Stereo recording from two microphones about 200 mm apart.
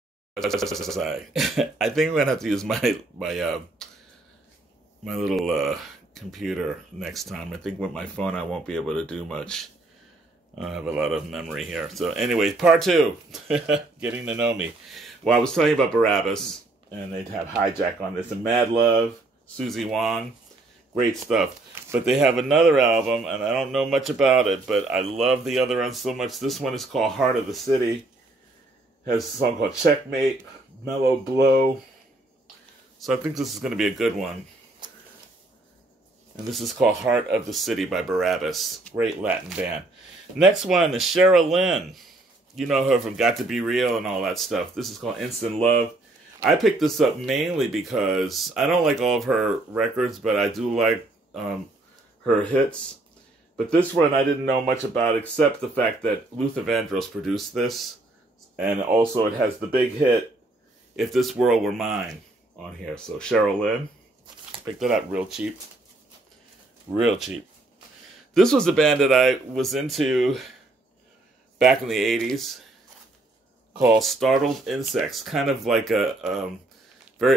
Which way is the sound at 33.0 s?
5° right (ahead or behind).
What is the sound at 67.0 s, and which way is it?
Speech, centre (ahead or behind).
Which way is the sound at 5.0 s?
Centre (ahead or behind).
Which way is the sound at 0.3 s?
Centre (ahead or behind).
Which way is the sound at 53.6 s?
5° left (ahead or behind).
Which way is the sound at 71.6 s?
Centre (ahead or behind).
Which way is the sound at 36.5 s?
Centre (ahead or behind).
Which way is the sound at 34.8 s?
25° right (ahead or behind).